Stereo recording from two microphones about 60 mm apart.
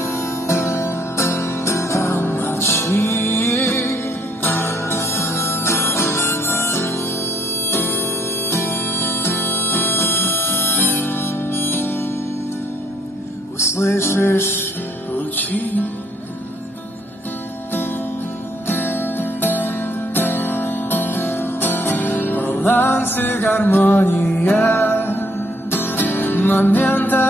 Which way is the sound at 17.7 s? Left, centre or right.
Left.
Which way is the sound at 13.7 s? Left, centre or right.
Left.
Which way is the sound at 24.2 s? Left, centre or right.
Centre.